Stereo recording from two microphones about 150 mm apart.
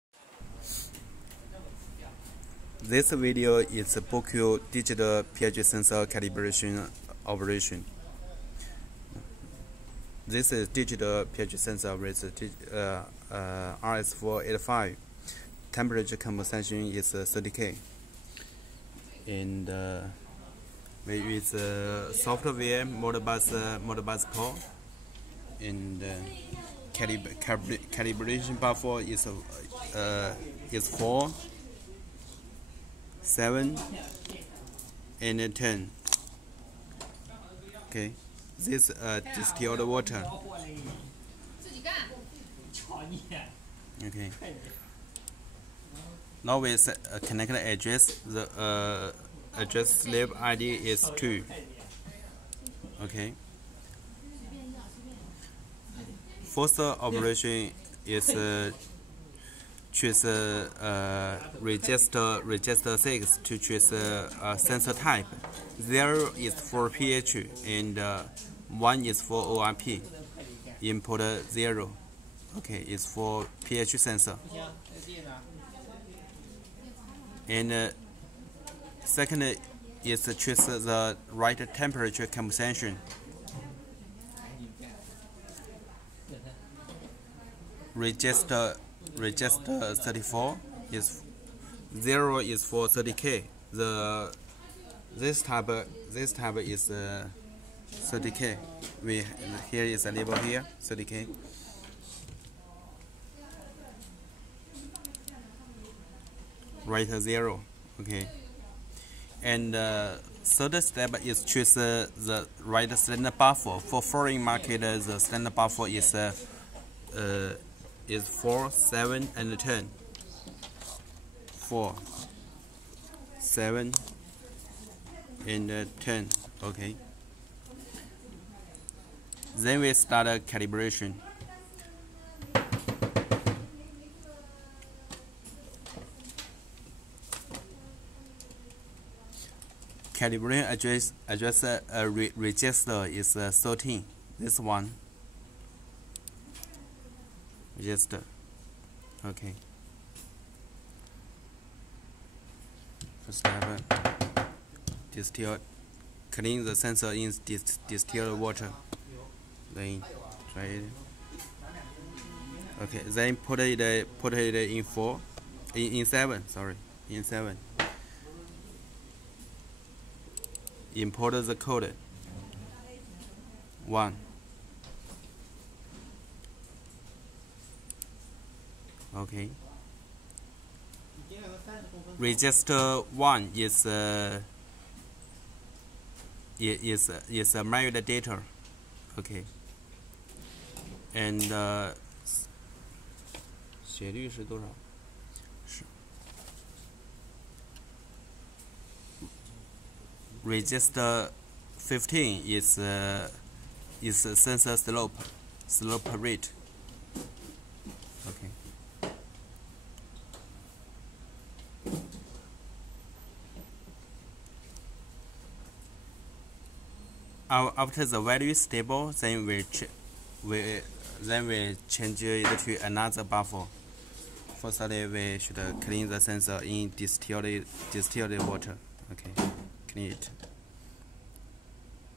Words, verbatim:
This video is a BoQ digital pH sensor calibration operation. This is digital pH sensor with uh, uh, R S four eighty-five. Temperature compensation is uh, thirty K. And uh, we use uh, software Modbus uh, Modbus Pro. And uh, calib calib calibration buffer is uh, is four, seven, and ten. Okay, this uh, distilled water. Okay. Now we set a connect address. The uh, address slave I D is two. Okay. First operation is uh, choose uh, uh, register register six to choose uh, uh, sensor type. Zero is for pH and uh, one is for O R P. Input uh, zero. Okay, it's for pH sensor. And uh, second uh, is to choose the right temperature compensation. Register register thirty-four is zero is for thirty K. The this type this type is uh, thirty K. We here is a label here thirty K. Right zero. Okay. And uh, third step is choose uh, the right standard buffer. For foreign market, uh, the standard buffer is uh, uh, is four, seven, and ten. Four, seven, and uh, ten. Okay. Then we start a calibration. Calibration address address uh, re register is uh, thirteen. This one. Register. Okay. First step, distill, clean the sensor in dis distilled water. Then try it. Okay. Then put it uh, put it in four, in in seven. Sorry, in seven. Import the code. One. Okay. Register one is uh, is uh, is a manual data. Okay. And uh, 斜率是多少？是。Register fifteen is uh, is a sensor slope slope rate. Okay. After the value is stable, then we ch we then we change it to another buffer. Firstly, we should clean the sensor in distilled distilled water. Okay, clean it.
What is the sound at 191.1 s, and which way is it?
Speech, 15° left (ahead or behind).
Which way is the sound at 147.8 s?
15° left (ahead or behind).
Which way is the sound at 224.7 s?
20° left (ahead or behind).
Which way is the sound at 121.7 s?
15° left (ahead or behind).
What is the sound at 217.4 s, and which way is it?
Speech, 15° left (ahead or behind).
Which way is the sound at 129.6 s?
10° left (ahead or behind).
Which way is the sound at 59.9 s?
15° left (ahead or behind).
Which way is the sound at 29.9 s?
15° left (ahead or behind).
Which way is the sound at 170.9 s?
10° left (ahead or behind).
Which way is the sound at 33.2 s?
15° left (ahead or behind).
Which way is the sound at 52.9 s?
15° left (ahead or behind).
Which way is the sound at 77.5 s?
15° left (ahead or behind).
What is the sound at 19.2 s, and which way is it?
Speech, 35° left (ahead or behind).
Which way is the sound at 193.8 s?
30° left (ahead or behind).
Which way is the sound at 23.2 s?
15° left (ahead or behind).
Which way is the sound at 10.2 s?
20° left (ahead or behind).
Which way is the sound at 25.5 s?
30° left (ahead or behind).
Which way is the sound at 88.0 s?
20° left (ahead or behind).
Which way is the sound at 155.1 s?
10° left (ahead or behind).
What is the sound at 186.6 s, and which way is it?
Speech, 15° left (ahead or behind).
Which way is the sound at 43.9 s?
20° left (ahead or behind).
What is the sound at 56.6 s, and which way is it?
Speech, 15° left (ahead or behind).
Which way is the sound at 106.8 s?
15° left (ahead or behind).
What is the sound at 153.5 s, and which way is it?
Speech, 20° left (ahead or behind).